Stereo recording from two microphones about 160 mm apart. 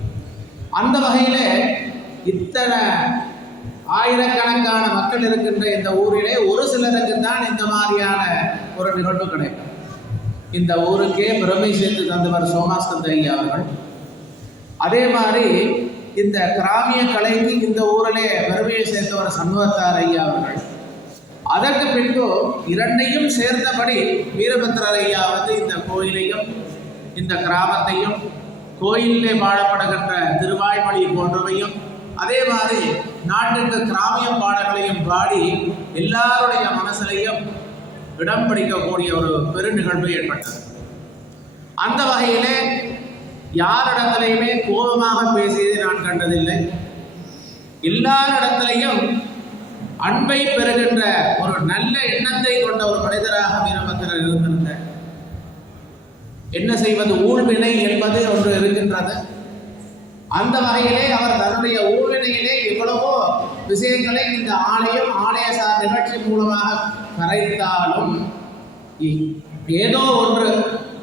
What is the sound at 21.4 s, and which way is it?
A man's voice, 20° left (ahead or behind).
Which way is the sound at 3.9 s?
20° left (ahead or behind).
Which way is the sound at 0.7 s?
25° left (ahead or behind).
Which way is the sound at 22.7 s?
20° left (ahead or behind).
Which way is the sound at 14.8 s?
20° left (ahead or behind).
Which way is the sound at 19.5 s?
20° left (ahead or behind).